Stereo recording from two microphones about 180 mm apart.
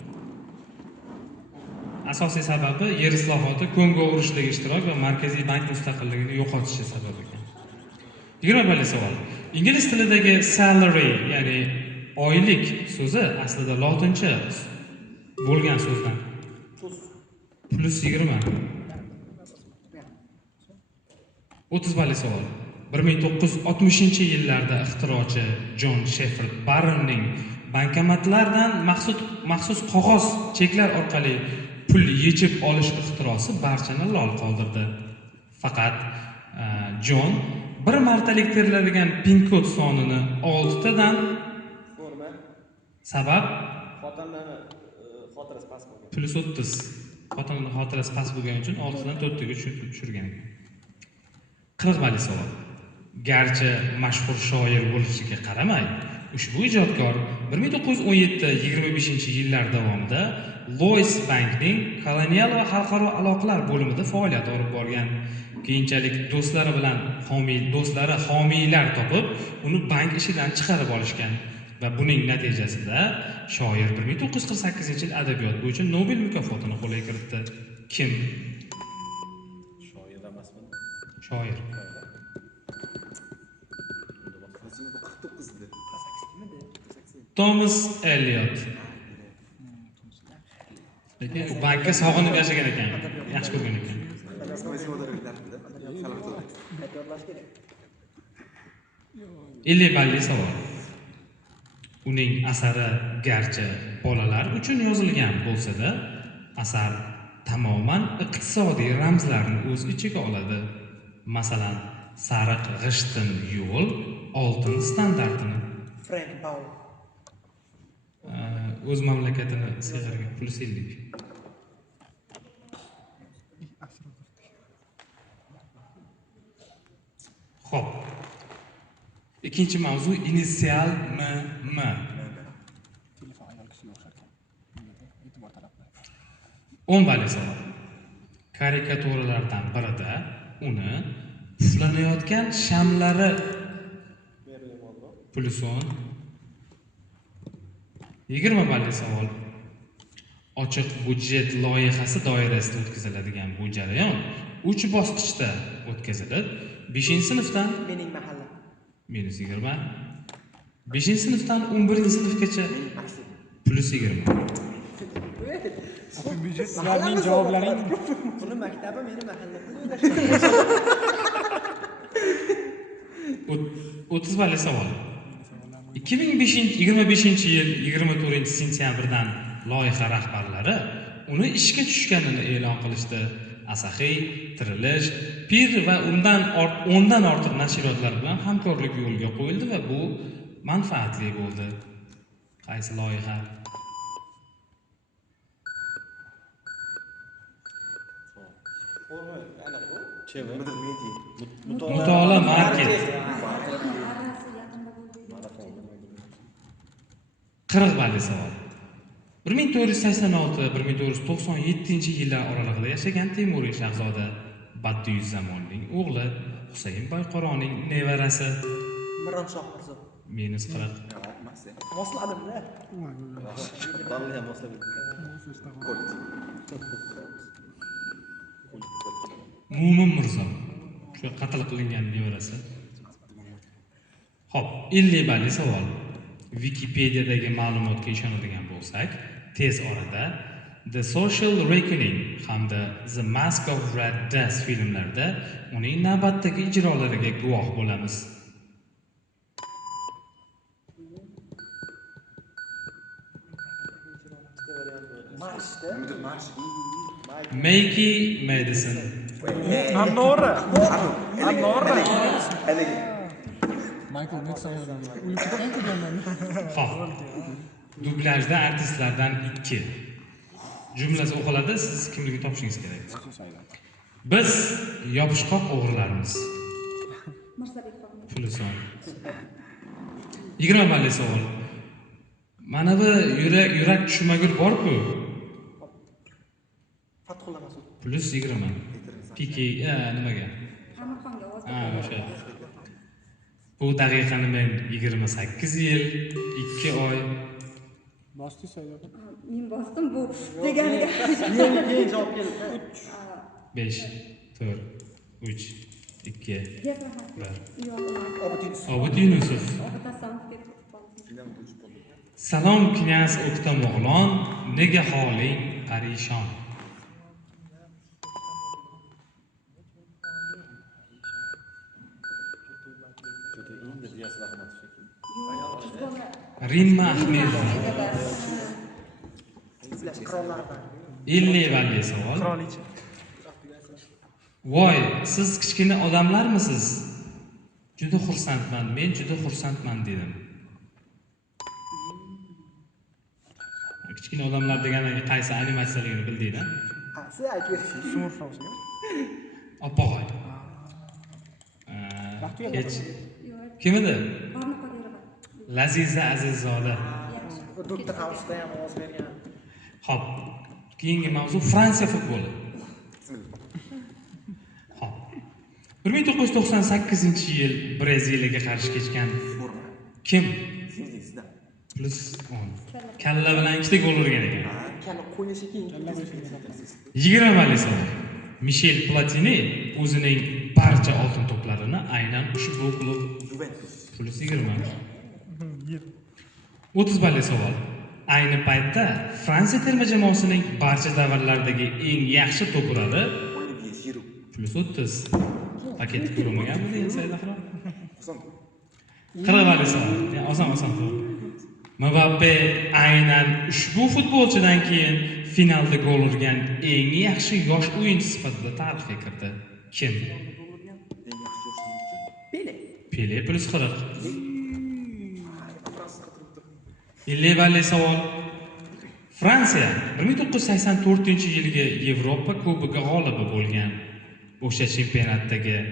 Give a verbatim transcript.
Asosiy sababi yer islohoti Kongo urushidagi ishtirok va Markaziy bank mustaqilligini yo'qotishi sabab ekan. yigirma birli savol. Ingliz tilidagi salary, ya'ni oylik so'zi aslida lotincha bo'lgan so'zdan. Plus yigirma. o'ttiz balli savol. bir ming to'qqiz yuz oltmishinchi yillarda ixtirochi Jon Shefford Barronning bankomatlardan maxsus maxsus qog'oz cheklar orqali pul yechib olish ixtirosi barchani lol qoldirdi. Faqat Jon bir martalik teriladigan pin kod sonini oltitadan forma sabab xotinlarni xotirasi past bo'lgan. Plus o'ttiz. Xotinlarning xotirasi past bo'lgani uchun oltidan to'rttaga tushirgan ekan. qirq balli savol. Garchi mashhur shoir bo'lishiga qaramay, ushbu ijodkor bir ming to'qqiz yuz o'n yetti yigirma beshinchi yillar davomida Lloyds Bankning kolonial va xalqaro aloqalar bo'limida faoliyat olib borgan. Keyinchalik do'stlari bilan homiy do'stlari homiylar topib, uni bank ishidan chiqarib olishgan va buning natijasida shoir bir ming to'qqiz yuz qirq sakkizinchi yil adabiyot bo'yicha Nobel mukofotini qo'lga kiritdi. Kim? Shoir emasmi? Shoir. Thomas Eliot. Lekin bankka sog'inib yashagan ekan, yaxshi ko'rgan ekan. ellik balli savol. Uning asari garchi bolalar uchun yozilgan bo'lsa-da, asar tamoman iqtisodiy ramzlarni o'z ichiga oladi. Masalan, sariq g'ishtin yo'l oltin standartini. Frank Baum. O'z mamlakatini seg'irga plus ellik. Xo'p. Ikkinchi mavzu initial M M. o'n balli savol. Karikaturalardan birida uni puflanayotgan shamlari plus o'n. yigirma balli savol. Ochiq budjet loyihasi doirasida o'tkaziladigan bu jarayon uch bosqichda o'tkazilib, beshinchi sinfdan mening mahalla minus yigirma, beshinchi sinfdan o'n birinchi sinfgacha plus yigirma. Sizlarning javoblaring buni maktabi meni mahallamda o'ylashgan. o'ttiz balli savol. ikki ming yigirma beshinchi yil yigirma to'rtinchi sentyabrdan loyiha rahbarlari uni ishga tushganini e'lon qilishdi. Asaxiy, Tirilish, Pir va undan o'ndan ortiq nashriyotlar bilan hamkorlik yo'lga qo'yildi va bu manfaatli bo'ldi. Qaysi loyiha? Mutolaa market. qirq balli savol. bir ming to'rt yuz sakson olti bir ming to'rt yuz to'qson yettinchi yillar oralig'ida yashagan Temuriy shahzoda Badiiyyuzzamonning o'g'li Husayn Boyqaroning nevarasi Mironshoh Mirzo minus qirq. Mosladim-da. Vallahi mosladim. Mo'min Mirzo. Shu qatl qilingan nevarasi. Xo'p, ellik balli savol. Wikipediyadagi ma'lumotga ishonadigan bo'lsak, tez orada The Social Reckoning hamda The Mask of Red Death filmlarida uning navbatdagi ijrolariga guvoh bo'lamiz. Makey Madison. Anora. Anora. Michael Nixon. Xo'p. Dublyajda artistlardan ikki. Jumlasi o'qiladi, siz kimligini topishingiz kerak. Biz yopishqoq o'g'rilarimiz. Pulson. yigirma balli savol. Mana bu yurak yurak tushmagur bor-ku. Fatxullo Mas'ud. Plus yigirma. Piki, nimaga? Amirxonga ovoz beraman. Ha, o'sha. Bu daqiqani men yigirma sakkiz yil, ikki oy bosdi sayyoq. Men bosdim bu deganiga. Keyin keyin javob keldi. besh, to'rt, uch, ikki, bir. Obid Yunusov. Salom knyaz O'ktamo'g'lon, nega holing parishon? Rimma Ahmedova. ellik balli savol. Voy, siz kichkina odamlarmisiz? Juda xursandman, men juda xursandman dedim. Kichkina odamlar degani qaysi animatsiyaligini bildingmi? Siz aytib berasiz. Opog'ay. Kech. Kim edi? Laziza Azizzoda. Doktor Housda ham ovoz bergan. Xo'p, keyingi mavzu Fransiya futboli. Xo'p. bir ming to'qqiz yuz to'qson sakkizinchi yil Braziliyaga qarshi kechgan kim? Plus o'n. Kalla bilan ikkita gol urgan ekan. Kalla qo'yishi keyin. yigirma balli savol. Michel Platini o'zining barcha oltin to'plarini aynan ushbu klub Juventus plus yigirma. o'ttiz balli savol. Ayni paytda Fransiya terma jamoasining barcha davrlardagi eng yaxshi to'purari plus o'ttiz. Paket ko'rmagan bo'ling Saidahron. qirq balli savol. Yani oson oson. Mbappe aynan ushbu futbolchidan keyin finalda gol urgan eng yaxshi yosh o'yinchi sifatida tarixga kirdi. Kim? Pele. Pele plus qirq. ellik balli savol. Fransiya bir ming to'qqiz yuz sakson to'rtinchi yilgi Yevropa Kubogi g'olibi bo'lgan. O'sha chempionatdagi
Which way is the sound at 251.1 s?
30° left (ahead or behind).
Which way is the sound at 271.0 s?
55° left (ahead or behind).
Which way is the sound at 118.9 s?
55° left (ahead or behind).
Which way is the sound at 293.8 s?
55° left (ahead or behind).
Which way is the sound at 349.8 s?
55° left (ahead or behind).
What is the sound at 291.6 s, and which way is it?
A man's voice, 55° left (ahead or behind).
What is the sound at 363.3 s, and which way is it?
Speech, 15° right (ahead or behind).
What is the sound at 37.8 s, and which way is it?
A man's voice, 55° left (ahead or behind).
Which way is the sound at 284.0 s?
55° left (ahead or behind).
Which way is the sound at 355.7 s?
55° left (ahead or behind).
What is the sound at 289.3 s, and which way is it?
A man's voice, 55° left (ahead or behind).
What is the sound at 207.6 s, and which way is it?
A man's voice, 55° left (ahead or behind).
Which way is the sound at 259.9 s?
5° left (ahead or behind).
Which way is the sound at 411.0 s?
30° left (ahead or behind).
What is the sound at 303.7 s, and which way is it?
A man's voice, 55° left (ahead or behind).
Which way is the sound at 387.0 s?
55° left (ahead or behind).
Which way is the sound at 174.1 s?
55° left (ahead or behind).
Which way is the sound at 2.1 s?
55° left (ahead or behind).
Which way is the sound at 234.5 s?
55° left (ahead or behind).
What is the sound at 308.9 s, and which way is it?
A man's voice, 55° left (ahead or behind).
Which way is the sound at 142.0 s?
55° left (ahead or behind).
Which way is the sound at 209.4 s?
55° left (ahead or behind).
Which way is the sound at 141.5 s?
55° left (ahead or behind).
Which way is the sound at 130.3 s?
50° left (ahead or behind).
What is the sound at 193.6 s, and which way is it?
Beep, 30° left (ahead or behind).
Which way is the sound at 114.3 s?
55° left (ahead or behind).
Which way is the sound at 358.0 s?
15° left (ahead or behind).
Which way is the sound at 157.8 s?
15° left (ahead or behind).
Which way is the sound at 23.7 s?
55° left (ahead or behind).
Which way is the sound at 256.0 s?
15° right (ahead or behind).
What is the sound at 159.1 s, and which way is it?
A man's voice, 55° left (ahead or behind).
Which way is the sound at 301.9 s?
15° left (ahead or behind).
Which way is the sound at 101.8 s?
55° left (ahead or behind).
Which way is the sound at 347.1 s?
15° left (ahead or behind).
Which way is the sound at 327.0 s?
55° left (ahead or behind).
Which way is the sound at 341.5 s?
30° left (ahead or behind).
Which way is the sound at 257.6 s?
55° left (ahead or behind).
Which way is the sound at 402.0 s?
55° left (ahead or behind).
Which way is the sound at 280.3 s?
55° left (ahead or behind).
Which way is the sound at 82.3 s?
30° left (ahead or behind).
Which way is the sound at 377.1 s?
55° left (ahead or behind).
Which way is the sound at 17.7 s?
55° left (ahead or behind).